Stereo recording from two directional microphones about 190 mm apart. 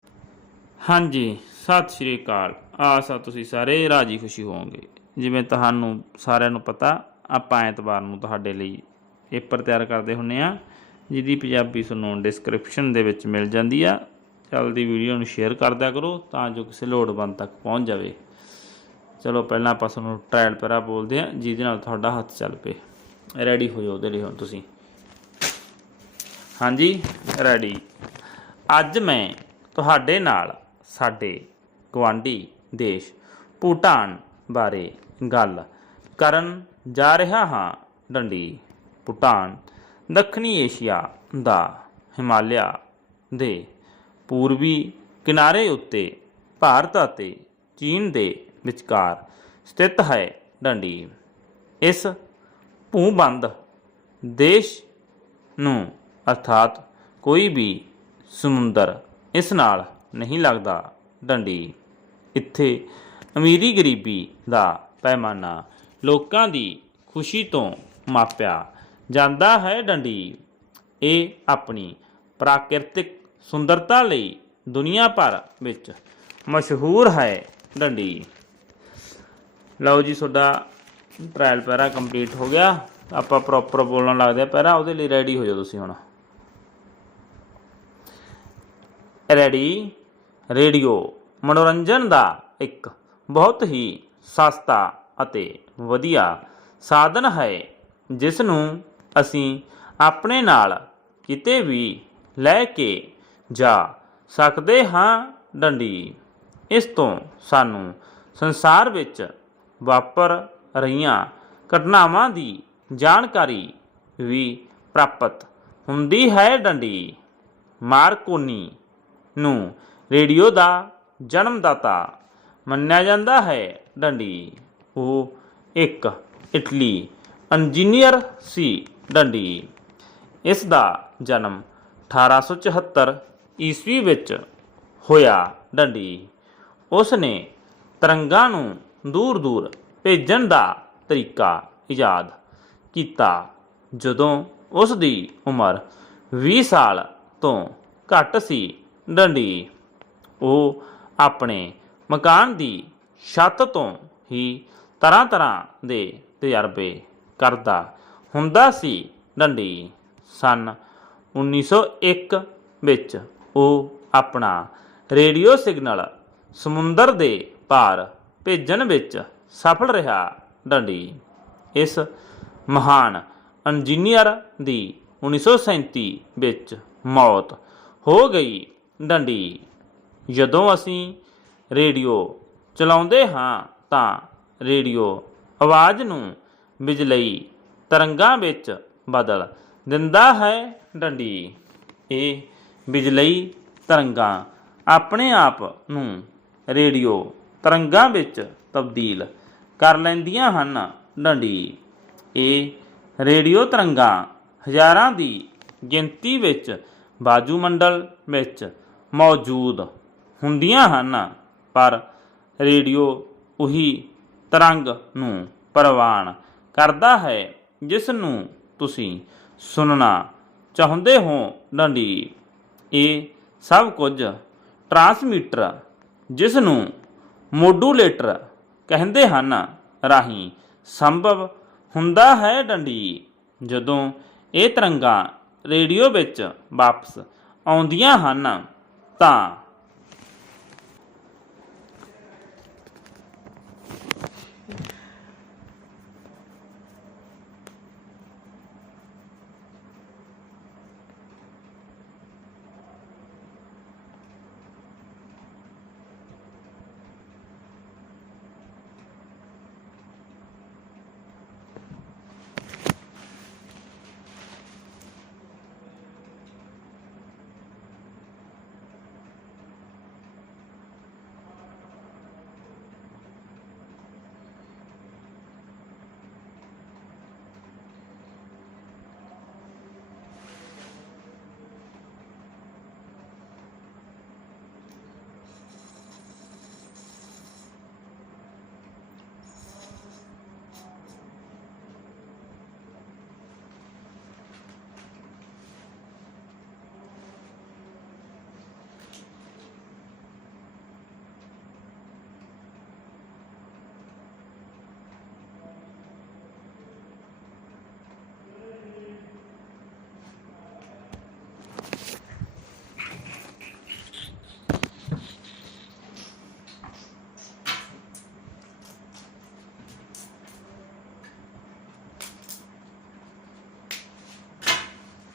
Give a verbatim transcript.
ਹਾਂਜੀ ਸਤਿ ਸ਼੍ਰੀ ਅਕਾਲ। ਆਸ ਆ ਤੁਸੀਂ ਸਾਰੇ ਰਾਜੀ ਖੁਸ਼ੀ ਹੋਵੋਗੇ। ਜਿਵੇਂ ਤੁਹਾਨੂੰ ਸਾਰਿਆਂ ਨੂੰ ਪਤਾ ਆਪਾਂ ਐਤਵਾਰ ਨੂੰ ਤੁਹਾਡੇ ਲਈ ਪੇਪਰ ਤਿਆਰ ਕਰਦੇ ਹੁੰਦੇ ਆ, ਜਿਹਦੀ ਪੰਜਾਬੀ ਤੁਹਾਨੂੰ ਡਿਸਕ੍ਰਿਪਸ਼ਨ ਦੇ ਵਿੱਚ ਮਿਲ ਜਾਂਦੀ ਆ। ਜਲਦੀ ਵੀਡੀਓ ਨੂੰ ਸ਼ੇਅਰ ਕਰ ਦਿਆ ਕਰੋ ਤਾਂ ਜੋ ਕਿਸੇ ਲੋੜਵੰਦ ਤੱਕ ਪਹੁੰਚ ਜਾਵੇ। ਚਲੋ ਪਹਿਲਾਂ ਆਪਾਂ ਤੁਹਾਨੂੰ ਟ੍ਰਾਇਲ ਪੈਰਾ ਬੋਲਦੇ ਹਾਂ, ਜਿਹਦੇ ਨਾਲ ਤੁਹਾਡਾ ਹੱਥ ਚੱਲ ਪਏ। ਰੈਡੀ ਹੋ ਜਾਓ ਉਹਦੇ ਲਈ ਹੁਣ ਤੁਸੀਂ। ਹਾਂਜੀ ਰੈਡੀ। ਅੱਜ ਮੈਂ ਤੁਹਾਡੇ ਨਾਲ ਸਾਡੇ ਗੁਆਂਢੀ ਦੇਸ਼ ਭੂਟਾਨ ਬਾਰੇ ਗੱਲ ਕਰਨ ਜਾ ਰਿਹਾ ਹਾਂ। ਡੰਡੀ। ਭੂਟਾਨ ਦੱਖਣੀ ਏਸ਼ੀਆ ਦਾ ਹਿਮਾਲਿਆ ਦੇ ਪੂਰਬੀ ਕਿਨਾਰੇ ਉੱਤੇ ਭਾਰਤ ਅਤੇ ਚੀਨ ਦੇ ਵਿਚਕਾਰ ਸਥਿਤ ਹੈ। ਡੰਡੀ। ਇਸ ਭੂਬੰਦ ਦੇਸ਼ ਨੂੰ ਅਰਥਾਤ ਕੋਈ ਵੀ ਸਮੁੰਦਰ ਇਸ ਨਾਲ ਨਹੀਂ ਲੱਗਦਾ। ਡੰਡੀ। ਇੱਥੇ ਅਮੀਰੀ ਗਰੀਬੀ ਦਾ ਪੈਮਾਨਾ ਲੋਕਾਂ ਦੀ ਖੁਸ਼ੀ ਤੋਂ ਮਾਪਿਆ ਜਾਂਦਾ ਹੈ। ਡੰਡੀ। ਇਹ ਆਪਣੀ ਪ੍ਰਾਕਿਰਤਿਕ ਸੁੰਦਰਤਾ ਲਈ ਦੁਨੀਆ ਭਰ ਵਿੱਚ ਮਸ਼ਹੂਰ ਹੈ। ਡੰਡੀ। ਲਓ ਜੀ ਤੁਹਾਡਾ ਟ੍ਰਾਇਲ ਪੈਰਾ ਕੰਪਲੀਟ ਹੋ ਗਿਆ। ਆਪਾਂ ਪ੍ਰੋਪਰ ਬੋਲਣ ਲੱਗਦੇ ਆ ਪੈਰਾ, ਉਹਦੇ ਲਈ ਰੈਡੀ ਹੋ ਜਾਓ ਤੁਸੀਂ ਹੁਣ। ਰੈਡੀ। ਰੇਡੀਓ ਮਨੋਰੰਜਨ ਦਾ ਇੱਕ ਬਹੁਤ ਹੀ ਸਸਤਾ ਅਤੇ ਵਧੀਆ ਸਾਧਨ ਹੈ, ਜਿਸ ਨੂੰ ਅਸੀਂ ਆਪਣੇ ਨਾਲ ਕਿਤੇ ਵੀ ਲੈ ਕੇ ਜਾ ਸਕਦੇ ਹਾਂ। ਡੰਡੀ। ਇਸ ਤੋਂ ਸਾਨੂੰ ਸੰਸਾਰ ਵਿੱਚ ਵਾਪਰ ਰਹੀਆਂ ਘਟਨਾਵਾਂ ਦੀ ਜਾਣਕਾਰੀ ਵੀ ਪ੍ਰਾਪਤ ਹੁੰਦੀ ਹੈ। ਡੰਡੀ। ਮਾਰਕੋਨੀ ਨੂੰ ਰੇਡੀਓ ਦਾ ਜਨਮਦਾਤਾ ਮੰਨਿਆ ਜਾਂਦਾ ਹੈ। ਡੰਡੀ। ਉਹ ਇੱਕ ਇਟਲੀ ਇੰਜੀਨੀਅਰ ਸੀ। ਡੰਡੀ। ਇਸ ਦਾ ਜਨਮ ਅਠਾਰਾਂ ਸੌ ਚੁਹੱਤਰ ਈਸਵੀ ਵਿੱਚ ਹੋਇਆ। ਡੰਡੀ। ਉਸ ਨੇ ਤਰੰਗਾਂ ਨੂੰ ਦੂਰ ਦੂਰ ਭੇਜਣ ਦਾ ਤਰੀਕਾ ਇਜਾਦ ਕੀਤਾ ਜਦੋਂ ਉਸ ਦੀ ਉਮਰ ਵੀਹ ਸਾਲ ਤੋਂ ਘੱਟ ਸੀ। ਡੰਡੀ। ਉਹ ਆਪਣੇ ਮਕਾਨ ਦੀ ਛੱਤ ਤੋਂ ਹੀ ਤਰ੍ਹਾਂ ਤਰ੍ਹਾਂ ਦੇ ਤਜਰਬੇ ਕਰਦਾ ਹੁੰਦਾ ਸੀ। ਡੰਡੀ। ਸੰਨ ਉੱਨੀ ਸੌ ਇੱਕ ਵਿੱਚ ਉਹ ਆਪਣਾ ਰੇਡੀਓ ਸਿਗਨਲ ਸਮੁੰਦਰ ਦੇ ਪਾਰ ਭੇਜਣ ਵਿੱਚ ਸਫਲ ਰਿਹਾ। ਡੰਡੀ। ਇਸ ਮਹਾਨ ਇੰਜੀਨੀਅਰ ਦੀ ਉੱਨੀ ਸੌ ਸੈਂਤੀ ਵਿੱਚ ਮੌਤ ਹੋ ਗਈ। ਡੰਡੀ। ਜਦੋਂ ਅਸੀਂ ਰੇਡੀਓ ਚਲਾਉਂਦੇ ਹਾਂ ਤਾਂ ਰੇਡੀਓ ਆਵਾਜ਼ ਨੂੰ ਬਿਜਲਈ ਤਰੰਗਾਂ ਵਿੱਚ ਬਦਲ ਦਿੰਦਾ ਹੈ। ਡੰਡੀ ਇਹ ਬਿਜਲਈ ਤਰੰਗਾਂ ਆਪਣੇ ਆਪ ਨੂੰ ਰੇਡੀਓ ਤਰੰਗਾਂ ਵਿੱਚ ਤਬਦੀਲ ਕਰ ਲੈਂਦੀਆਂ ਹਨ। ਡੰਡੀ ਇਹ ਰੇਡੀਓ ਤਰੰਗਾਂ ਹਜ਼ਾਰਾਂ ਦੀ ਗਿਣਤੀ ਵਿੱਚ ਵਾਯੂਮੰਡਲ ਵਿੱਚ ਮੌਜੂਦ ਹੁੰਦੀਆਂ ਹਨ, ਪਰ ਰੇਡੀਓ ਉਹੀ ਤਰੰਗ ਨੂੰ ਪ੍ਰਵਾਨ ਕਰਦਾ ਹੈ ਜਿਸ ਨੂੰ ਤੁਸੀਂ ਸੁਣਨਾ ਚਾਹੁੰਦੇ ਹੋ। ਡੰਡੀ ਇਹ ਸਭ ਕੁਝ ਟਰਾਂਸਮੀਟਰ, ਜਿਸ ਨੂੰ ਮੋਡੂਲੇਟਰ ਕਹਿੰਦੇ ਹਨ, ਰਾਹੀਂ ਸੰਭਵ ਹੁੰਦਾ ਹੈ। ਡੰਡੀ ਜਦੋਂ ਇਹ ਤਰੰਗਾਂ ਰੇਡੀਓ ਵਿੱਚ ਵਾਪਸ ਆਉਂਦੀਆਂ ਹਨ ਤਾਂ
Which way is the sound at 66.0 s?
40° left (ahead or behind).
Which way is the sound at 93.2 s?
20° left (ahead or behind).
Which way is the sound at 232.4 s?
20° left (ahead or behind).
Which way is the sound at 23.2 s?
30° left (ahead or behind).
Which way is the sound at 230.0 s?
20° left (ahead or behind).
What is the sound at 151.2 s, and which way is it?
Speech, 20° left (ahead or behind).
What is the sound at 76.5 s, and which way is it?
Speech, 15° left (ahead or behind).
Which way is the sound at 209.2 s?
15° left (ahead or behind).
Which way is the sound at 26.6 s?
20° left (ahead or behind).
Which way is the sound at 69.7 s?
25° left (ahead or behind).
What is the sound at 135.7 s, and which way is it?
A man's voice, 10° left (ahead or behind).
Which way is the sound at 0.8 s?
30° left (ahead or behind).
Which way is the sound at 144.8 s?
20° left (ahead or behind).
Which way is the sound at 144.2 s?
5° left (ahead or behind).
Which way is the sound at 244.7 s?
35° left (ahead or behind).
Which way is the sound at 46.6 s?
20° left (ahead or behind).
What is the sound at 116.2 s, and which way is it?
Speech, 25° left (ahead or behind).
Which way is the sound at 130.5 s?
25° left (ahead or behind).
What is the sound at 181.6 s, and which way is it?
A man's voice, 25° left (ahead or behind).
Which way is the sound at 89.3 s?
25° left (ahead or behind).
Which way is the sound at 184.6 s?
25° left (ahead or behind).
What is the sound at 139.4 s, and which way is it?
Speech, 20° left (ahead or behind).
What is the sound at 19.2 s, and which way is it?
Speech, 25° left (ahead or behind).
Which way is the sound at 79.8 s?
20° left (ahead or behind).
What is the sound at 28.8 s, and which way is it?
A man's voice, 25° left (ahead or behind).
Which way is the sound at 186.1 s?
15° left (ahead or behind).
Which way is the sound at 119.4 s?
20° left (ahead or behind).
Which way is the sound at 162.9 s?
20° left (ahead or behind).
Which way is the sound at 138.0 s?
20° left (ahead or behind).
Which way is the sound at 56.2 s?
25° left (ahead or behind).